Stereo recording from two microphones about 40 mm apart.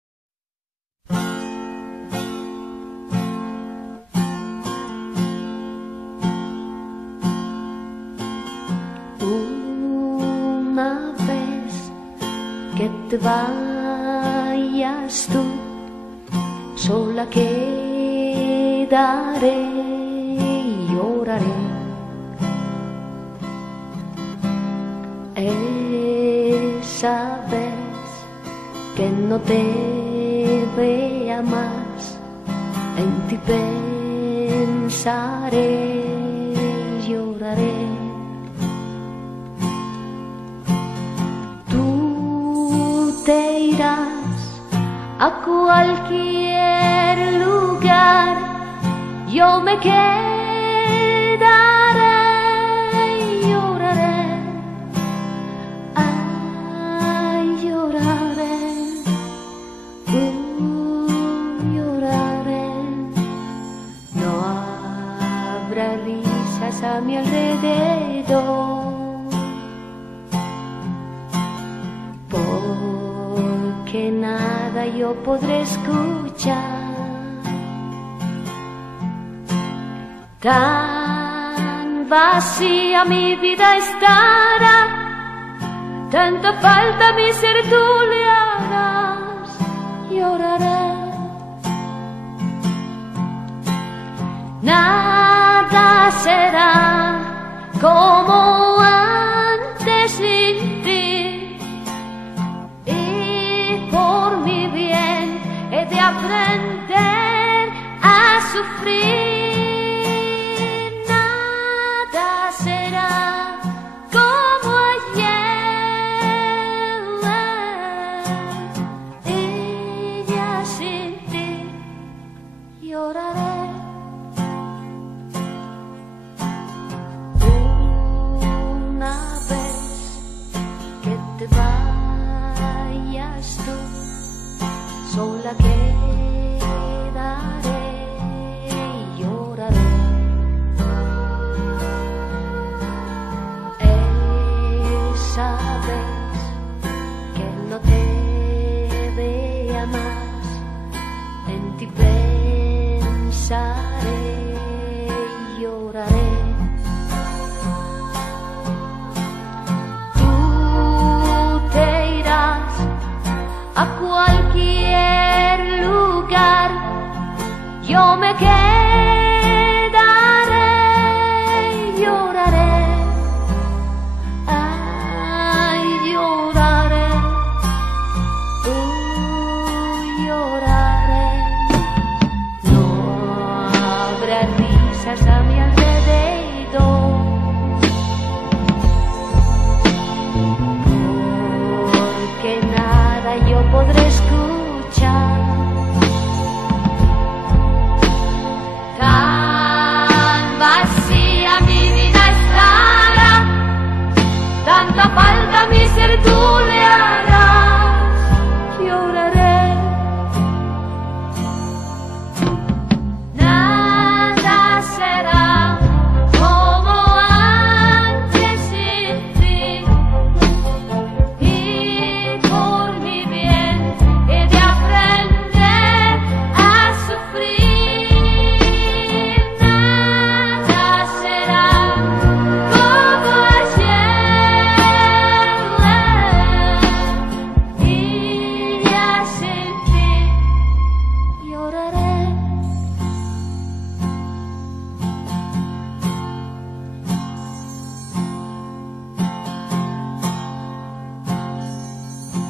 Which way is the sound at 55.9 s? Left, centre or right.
Left.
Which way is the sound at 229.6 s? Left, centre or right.
Left.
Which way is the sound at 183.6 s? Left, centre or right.
Left.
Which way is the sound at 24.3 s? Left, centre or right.
Left.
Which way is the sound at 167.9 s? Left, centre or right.
Left.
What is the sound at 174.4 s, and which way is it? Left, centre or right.
Music, left.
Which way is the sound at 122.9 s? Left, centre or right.
Left.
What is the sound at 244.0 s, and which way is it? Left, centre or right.
Music, left.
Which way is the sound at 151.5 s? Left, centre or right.
Left.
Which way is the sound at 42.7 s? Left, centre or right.
Left.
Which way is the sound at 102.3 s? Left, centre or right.
Left.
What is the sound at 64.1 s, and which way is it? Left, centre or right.
Music, left.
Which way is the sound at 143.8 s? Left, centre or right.
Left.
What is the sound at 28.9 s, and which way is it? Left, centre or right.
Music, left.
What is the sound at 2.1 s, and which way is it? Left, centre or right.
Music, left.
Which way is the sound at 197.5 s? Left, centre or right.
Left.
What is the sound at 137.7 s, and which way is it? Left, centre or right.
Music, left.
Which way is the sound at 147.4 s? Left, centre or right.
Left.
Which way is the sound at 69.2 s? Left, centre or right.
Left.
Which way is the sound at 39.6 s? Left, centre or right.
Left.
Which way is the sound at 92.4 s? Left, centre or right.
Left.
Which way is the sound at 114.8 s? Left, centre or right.
Left.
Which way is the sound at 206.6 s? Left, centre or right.
Left.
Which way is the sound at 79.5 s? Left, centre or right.
Left.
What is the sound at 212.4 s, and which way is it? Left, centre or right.
Music, left.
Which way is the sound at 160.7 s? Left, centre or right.
Left.